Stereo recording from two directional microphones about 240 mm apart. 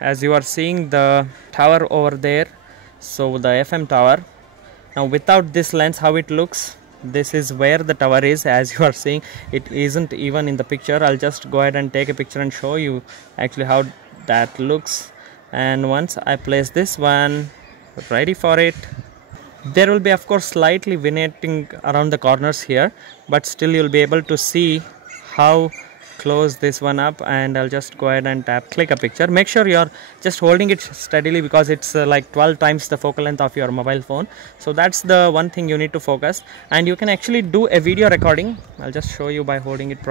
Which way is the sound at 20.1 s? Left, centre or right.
Right.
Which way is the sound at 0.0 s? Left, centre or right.
Right.